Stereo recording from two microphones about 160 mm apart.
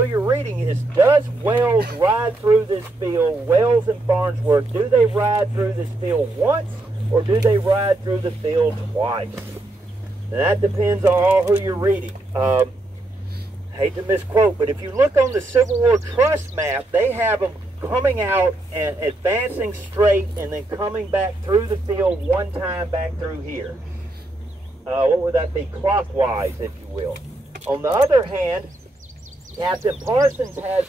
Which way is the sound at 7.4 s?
30° right (ahead or behind).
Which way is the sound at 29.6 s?
25° right (ahead or behind).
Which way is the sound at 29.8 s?
15° right (ahead or behind).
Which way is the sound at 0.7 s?
15° right (ahead or behind).